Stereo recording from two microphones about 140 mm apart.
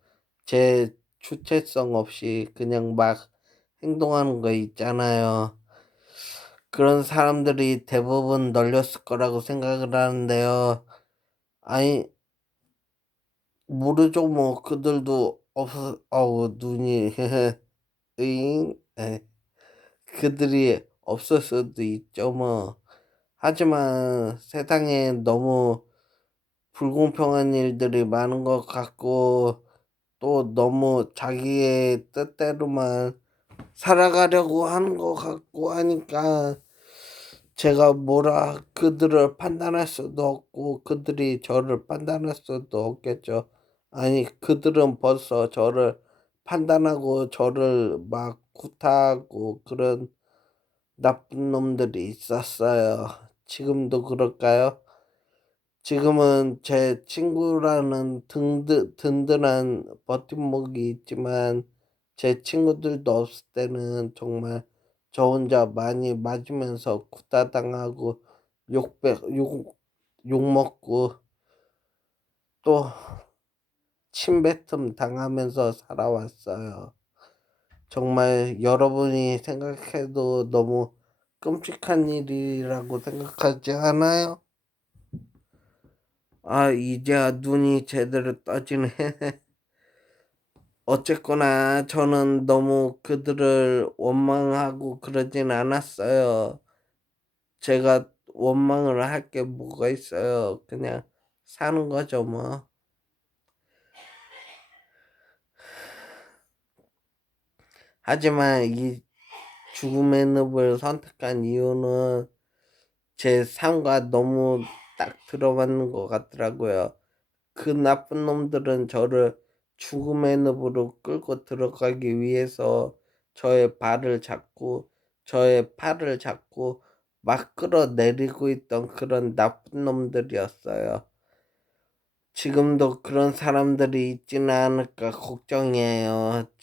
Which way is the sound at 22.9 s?
Centre (ahead or behind).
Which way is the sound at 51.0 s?
Centre (ahead or behind).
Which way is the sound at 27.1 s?
5° right (ahead or behind).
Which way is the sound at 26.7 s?
Centre (ahead or behind).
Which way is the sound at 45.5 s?
Centre (ahead or behind).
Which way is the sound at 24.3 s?
Centre (ahead or behind).